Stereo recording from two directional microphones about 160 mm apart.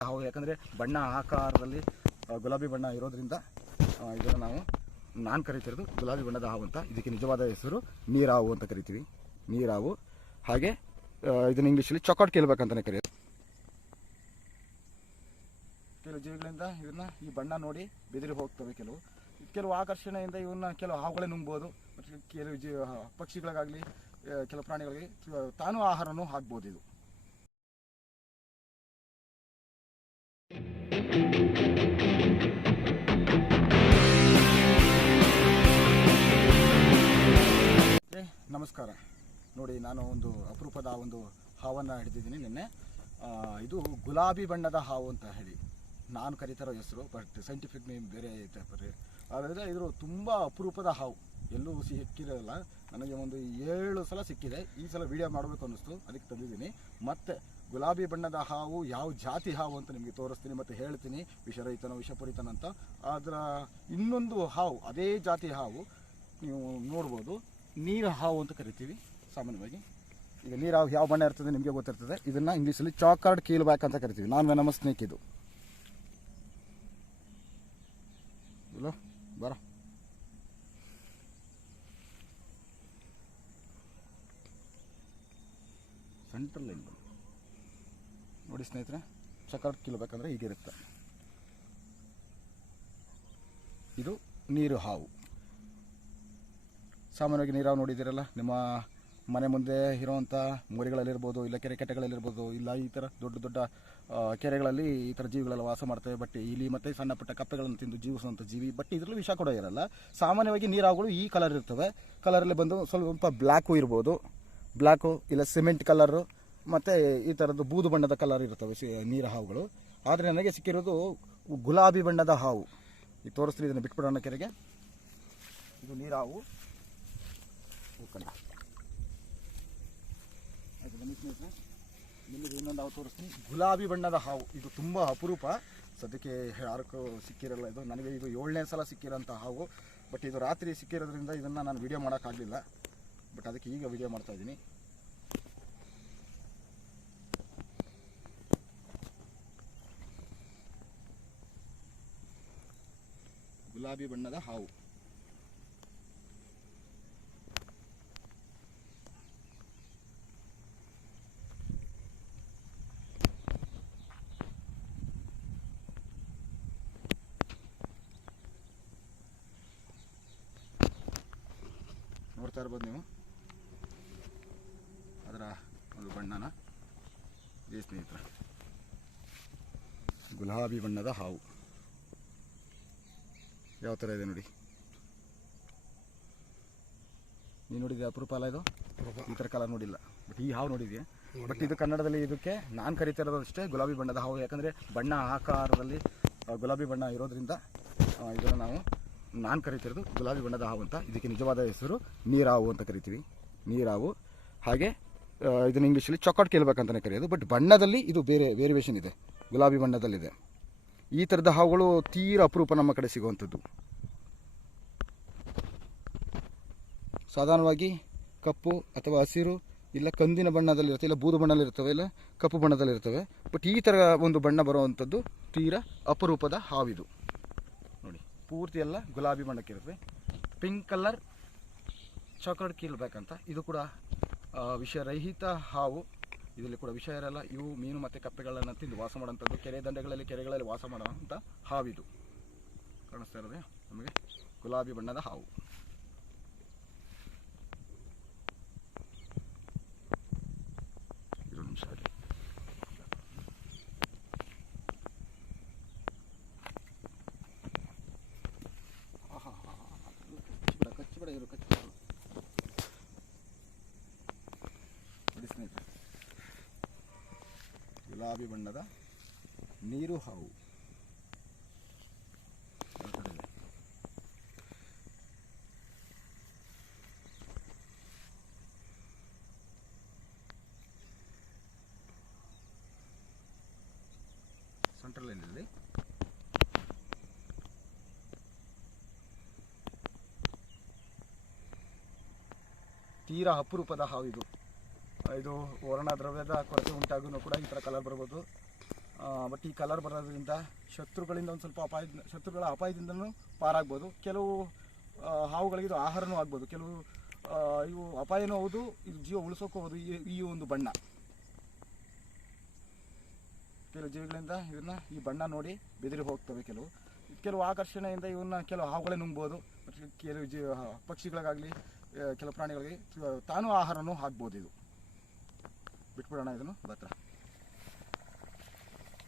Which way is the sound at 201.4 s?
25° left (ahead or behind).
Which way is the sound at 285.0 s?
5° right (ahead or behind).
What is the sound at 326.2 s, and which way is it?
Speech, 5° right (ahead or behind).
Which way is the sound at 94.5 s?
5° left (ahead or behind).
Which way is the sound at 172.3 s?
5° right (ahead or behind).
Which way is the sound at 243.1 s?
Centre (ahead or behind).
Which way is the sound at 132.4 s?
15° left (ahead or behind).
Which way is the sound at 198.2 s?
Centre (ahead or behind).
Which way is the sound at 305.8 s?
5° right (ahead or behind).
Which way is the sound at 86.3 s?
10° left (ahead or behind).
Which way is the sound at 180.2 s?
20° left (ahead or behind).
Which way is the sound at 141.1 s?
Centre (ahead or behind).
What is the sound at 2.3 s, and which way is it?
Speech, 15° left (ahead or behind).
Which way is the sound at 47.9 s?
5° right (ahead or behind).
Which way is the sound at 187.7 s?
35° left (ahead or behind).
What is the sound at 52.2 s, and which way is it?
Speech, centre (ahead or behind).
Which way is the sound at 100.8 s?
10° right (ahead or behind).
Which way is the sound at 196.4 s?
15° left (ahead or behind).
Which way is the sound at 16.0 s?
Centre (ahead or behind).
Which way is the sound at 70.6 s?
10° left (ahead or behind).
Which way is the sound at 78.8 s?
15° left (ahead or behind).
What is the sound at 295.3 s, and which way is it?
Speech, 5° right (ahead or behind).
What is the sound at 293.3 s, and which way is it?
Speech, 10° right (ahead or behind).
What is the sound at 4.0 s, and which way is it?
Speech, centre (ahead or behind).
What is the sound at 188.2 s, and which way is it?
Speech, 35° left (ahead or behind).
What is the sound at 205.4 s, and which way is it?
Speech, centre (ahead or behind).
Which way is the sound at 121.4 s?
25° right (ahead or behind).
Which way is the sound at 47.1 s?
Centre (ahead or behind).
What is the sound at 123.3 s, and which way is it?
Speech, 5° right (ahead or behind).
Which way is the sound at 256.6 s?
10° right (ahead or behind).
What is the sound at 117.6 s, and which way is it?
A man's voice, 30° right (ahead or behind).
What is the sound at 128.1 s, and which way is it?
Pig, 10° left (ahead or behind).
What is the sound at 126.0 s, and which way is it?
Speech, 15° left (ahead or behind).